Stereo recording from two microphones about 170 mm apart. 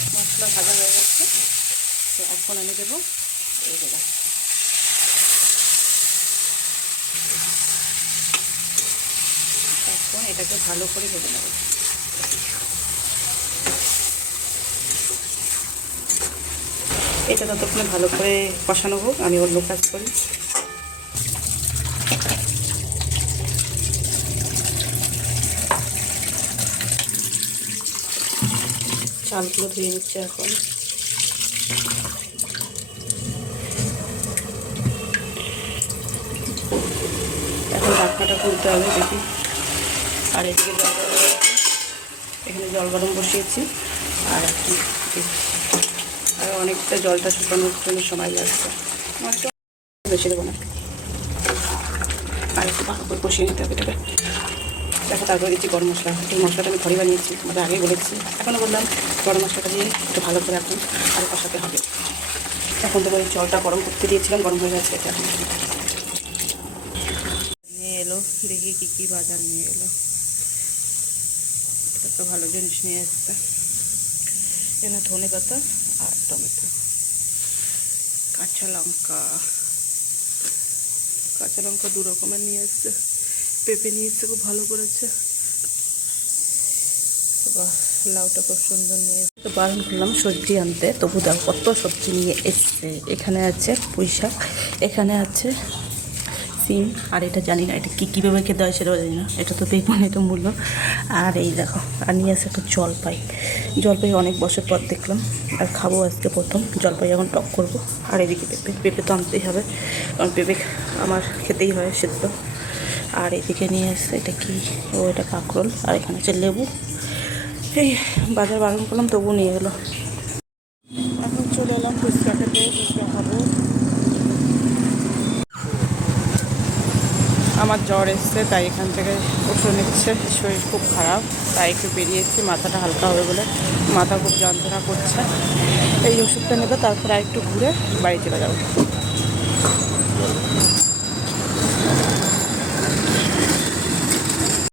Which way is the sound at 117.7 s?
10° right (ahead or behind).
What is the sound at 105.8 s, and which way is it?
Speech, 15° right (ahead or behind).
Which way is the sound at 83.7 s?
10° right (ahead or behind).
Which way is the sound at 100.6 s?
15° right (ahead or behind).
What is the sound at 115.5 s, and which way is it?
A woman's voice, 10° right (ahead or behind).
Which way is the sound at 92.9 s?
20° right (ahead or behind).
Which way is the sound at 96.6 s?
30° right (ahead or behind).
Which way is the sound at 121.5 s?
35° left (ahead or behind).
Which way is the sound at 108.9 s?
Centre (ahead or behind).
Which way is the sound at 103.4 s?
15° right (ahead or behind).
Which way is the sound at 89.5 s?
35° right (ahead or behind).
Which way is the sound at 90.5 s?
25° right (ahead or behind).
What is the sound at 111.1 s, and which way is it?
A woman's voice, 15° right (ahead or behind).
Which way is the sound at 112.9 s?
10° right (ahead or behind).